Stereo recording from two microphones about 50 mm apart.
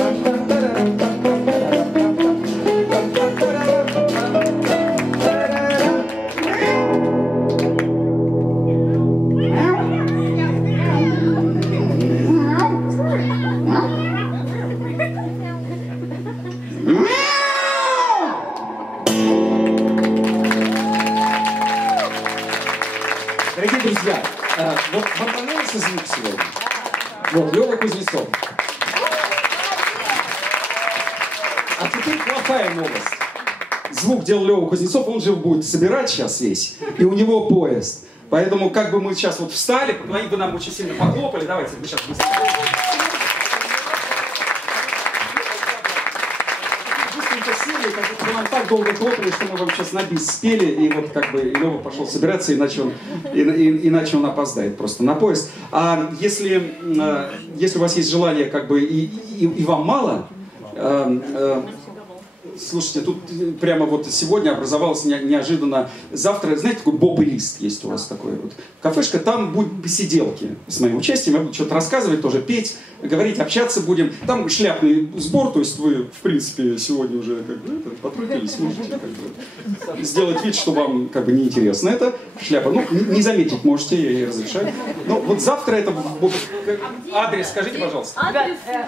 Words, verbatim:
Дорогие друзья, вот понравился звук сегодня? Вот, Лёва Кузнецов. А теперь плохая новость. Звук делал Лёва Кузнецов, он же будет собирать сейчас весь, и у него поезд. Поэтому как бы мы сейчас вот встали, они бы нам очень сильно похлопали. Давайте мы сейчас быстро. Как будто нам так долго хлопали, что мы вам сейчас на бис спели, и вот как бы Лёва пошел собираться, иначе он, и, и, иначе он опоздает просто на поезд. А если, если у вас есть желание, как бы, и, и, и вам мало, э, э, слушайте, тут прямо вот сегодня образовалось не, неожиданно, завтра, знаете, такой Боб и Лист есть у вас такой вот кафешка, там будут посиделки с моим участием, я буду что-то рассказывать, тоже петь, говорить, общаться будем. Там шляпный сбор, то есть вы, в принципе, сегодня уже как бы потрудились, можете как бы сделать вид, что вам как бы неинтересно это. Шляпа, ну, не заметить можете, я ей разрешаю. Ну, вот завтра это... Адрес скажите, пожалуйста.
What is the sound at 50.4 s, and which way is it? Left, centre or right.
A man's voice, centre.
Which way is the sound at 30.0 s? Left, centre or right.
Left.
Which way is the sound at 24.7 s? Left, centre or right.
Left.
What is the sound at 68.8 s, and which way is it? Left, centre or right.
Speech, centre.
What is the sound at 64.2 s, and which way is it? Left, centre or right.
A man's voice, right.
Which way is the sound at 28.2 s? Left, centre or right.
Left.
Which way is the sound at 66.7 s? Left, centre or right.
Centre.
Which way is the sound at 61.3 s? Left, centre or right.
Centre.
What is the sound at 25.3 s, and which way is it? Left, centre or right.
Speech, left.